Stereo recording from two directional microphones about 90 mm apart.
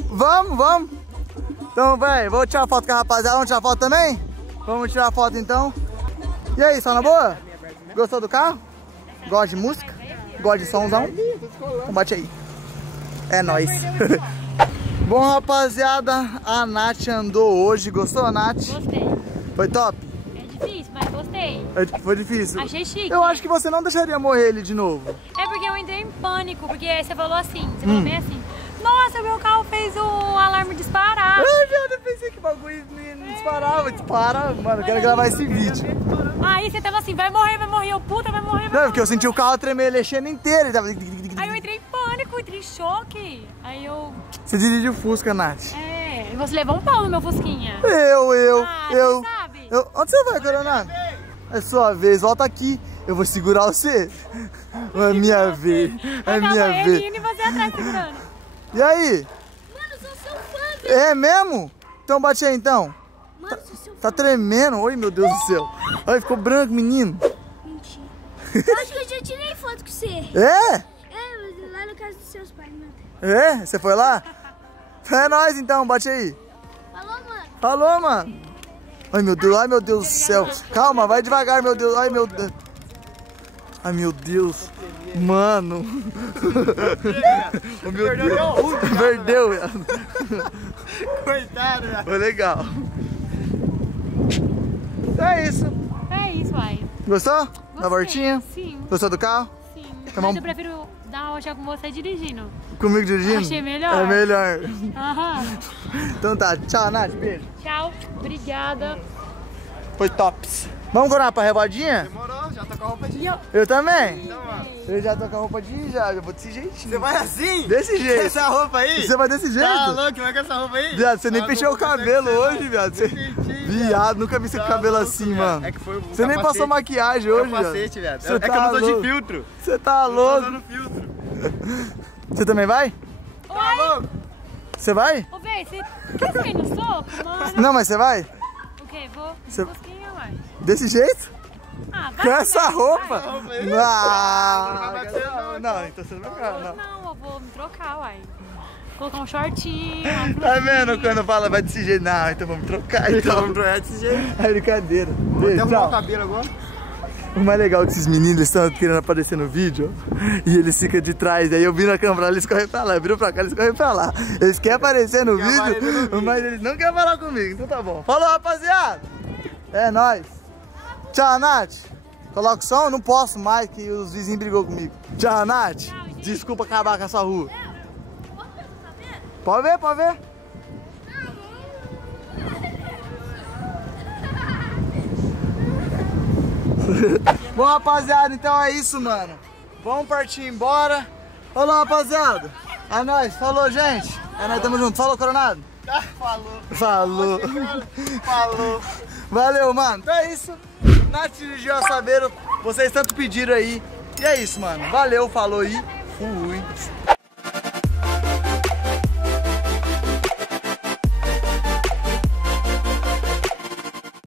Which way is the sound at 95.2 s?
10° right (ahead or behind).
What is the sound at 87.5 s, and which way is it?
A man's voice, 35° right (ahead or behind).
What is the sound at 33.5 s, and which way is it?
Speech, 5° right (ahead or behind).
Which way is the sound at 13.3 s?
30° right (ahead or behind).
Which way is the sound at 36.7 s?
5° right (ahead or behind).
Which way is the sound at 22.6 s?
5° right (ahead or behind).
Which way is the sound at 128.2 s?
20° right (ahead or behind).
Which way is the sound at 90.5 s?
15° right (ahead or behind).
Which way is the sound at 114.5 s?
40° right (ahead or behind).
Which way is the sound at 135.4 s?
5° right (ahead or behind).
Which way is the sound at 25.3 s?
5° right (ahead or behind).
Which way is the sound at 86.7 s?
20° right (ahead or behind).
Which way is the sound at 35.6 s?
40° right (ahead or behind).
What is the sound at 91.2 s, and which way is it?
A man's voice, 30° right (ahead or behind).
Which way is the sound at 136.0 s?
30° right (ahead or behind).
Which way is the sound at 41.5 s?
5° right (ahead or behind).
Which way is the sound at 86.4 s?
35° right (ahead or behind).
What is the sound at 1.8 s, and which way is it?
Speech, 25° right (ahead or behind).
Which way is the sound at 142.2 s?
25° right (ahead or behind).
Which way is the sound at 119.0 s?
35° right (ahead or behind).